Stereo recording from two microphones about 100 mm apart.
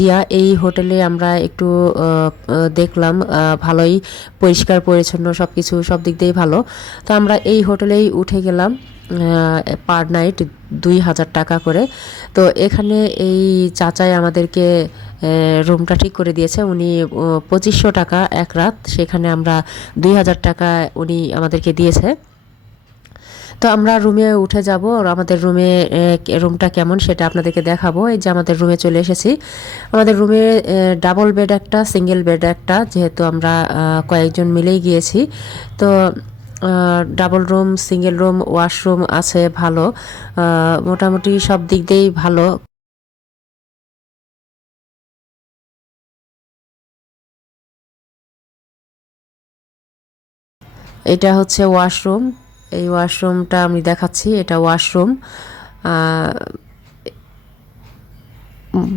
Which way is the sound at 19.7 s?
90° left.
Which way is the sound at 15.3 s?
70° left (ahead or behind).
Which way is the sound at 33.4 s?
55° left (ahead or behind).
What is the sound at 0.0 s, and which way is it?
Music, 60° left (ahead or behind).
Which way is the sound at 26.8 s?
50° left (ahead or behind).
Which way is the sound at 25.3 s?
50° left (ahead or behind).